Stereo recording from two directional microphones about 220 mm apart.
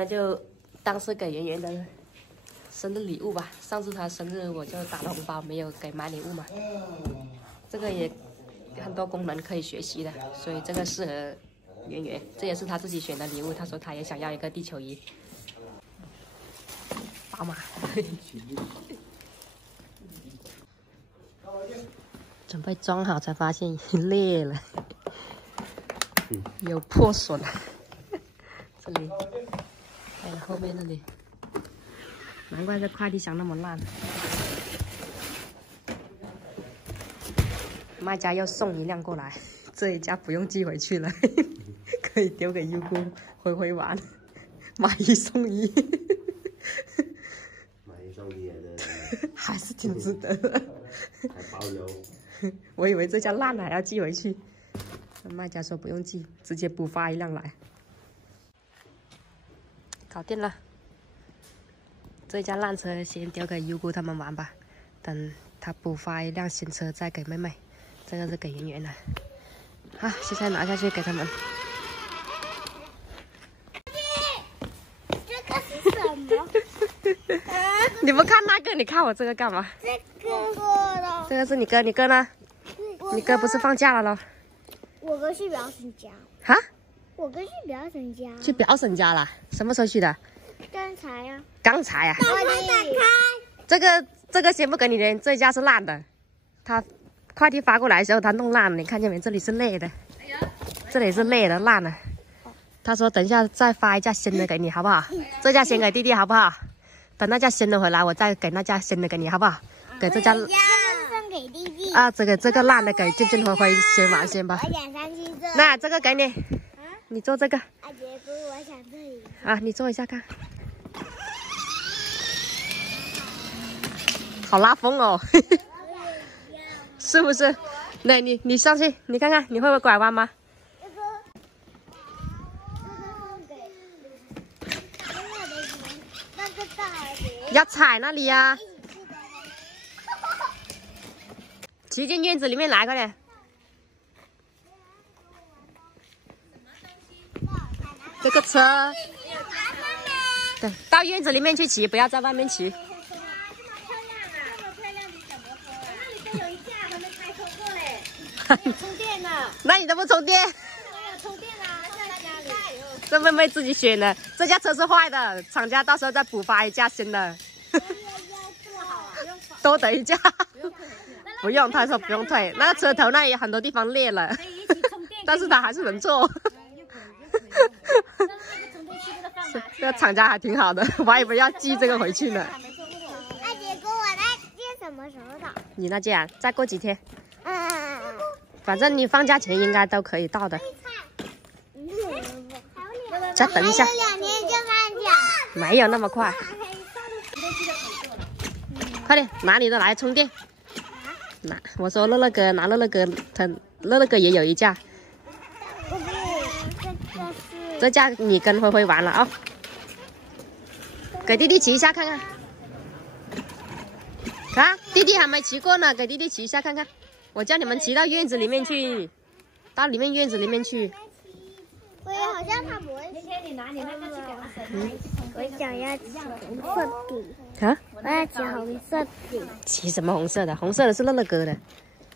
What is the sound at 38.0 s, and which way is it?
A woman's voice, 10° right (ahead or behind).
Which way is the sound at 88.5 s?
25° right (ahead or behind).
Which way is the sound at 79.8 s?
30° right (ahead or behind).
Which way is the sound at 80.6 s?
15° right (ahead or behind).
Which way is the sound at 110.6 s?
45° right (ahead or behind).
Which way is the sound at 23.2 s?
20° right (ahead or behind).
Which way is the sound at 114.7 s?
Centre (ahead or behind).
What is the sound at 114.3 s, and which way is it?
A woman's voice, 20° right (ahead or behind).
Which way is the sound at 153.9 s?
45° right (ahead or behind).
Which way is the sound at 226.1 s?
5° left (ahead or behind).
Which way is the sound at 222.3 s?
15° right (ahead or behind).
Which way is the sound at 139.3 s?
Centre (ahead or behind).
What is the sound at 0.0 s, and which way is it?
Speech, 10° right (ahead or behind).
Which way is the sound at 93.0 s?
35° right (ahead or behind).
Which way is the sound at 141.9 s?
10° right (ahead or behind).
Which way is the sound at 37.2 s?
Centre (ahead or behind).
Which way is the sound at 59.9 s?
5° right (ahead or behind).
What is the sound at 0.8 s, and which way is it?
Speech, centre (ahead or behind).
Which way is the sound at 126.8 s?
15° right (ahead or behind).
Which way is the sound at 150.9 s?
5° right (ahead or behind).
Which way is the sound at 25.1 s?
15° right (ahead or behind).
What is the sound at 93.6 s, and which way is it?
A woman's voice, 15° right (ahead or behind).